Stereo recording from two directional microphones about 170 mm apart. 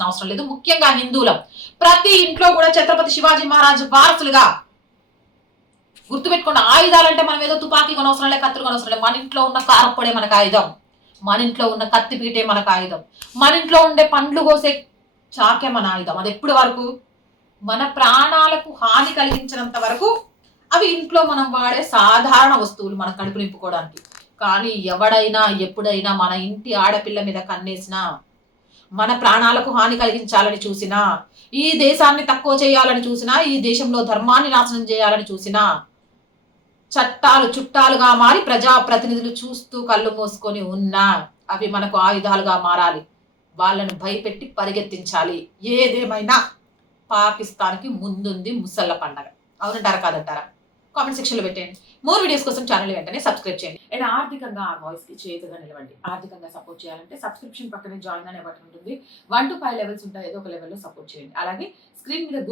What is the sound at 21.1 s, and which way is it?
A man's voice, 10° left (ahead or behind).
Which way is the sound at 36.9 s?
10° left (ahead or behind).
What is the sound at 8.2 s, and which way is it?
A woman's voice, 15° left (ahead or behind).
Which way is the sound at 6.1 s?
15° left (ahead or behind).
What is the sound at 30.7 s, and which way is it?
A man's voice, 5° left (ahead or behind).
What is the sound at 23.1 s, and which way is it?
A man's voice, 10° left (ahead or behind).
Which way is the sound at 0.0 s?
15° left (ahead or behind).